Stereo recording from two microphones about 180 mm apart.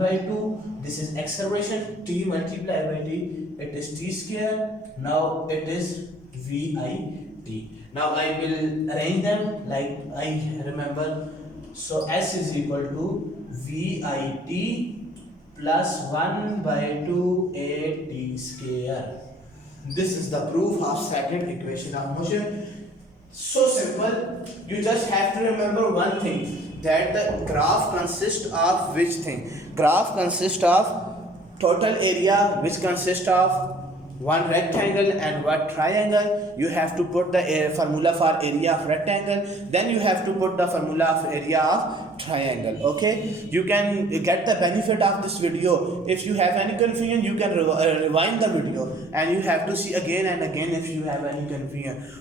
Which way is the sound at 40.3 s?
15° right (ahead or behind).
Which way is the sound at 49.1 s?
10° right (ahead or behind).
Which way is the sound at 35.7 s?
20° right (ahead or behind).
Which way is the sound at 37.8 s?
30° right (ahead or behind).